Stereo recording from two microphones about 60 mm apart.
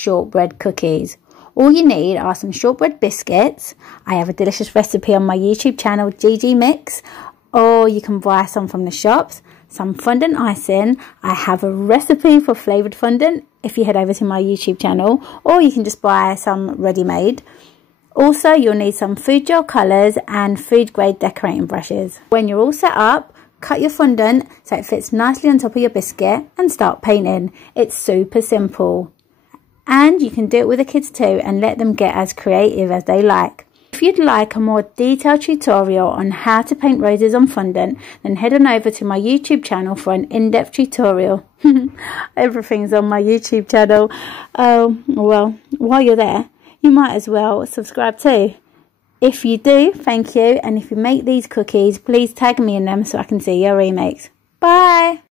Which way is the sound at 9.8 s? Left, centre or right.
Left.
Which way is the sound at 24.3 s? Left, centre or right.
Left.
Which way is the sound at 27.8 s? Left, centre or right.
Left.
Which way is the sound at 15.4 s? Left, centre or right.
Left.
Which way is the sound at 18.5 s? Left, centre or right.
Left.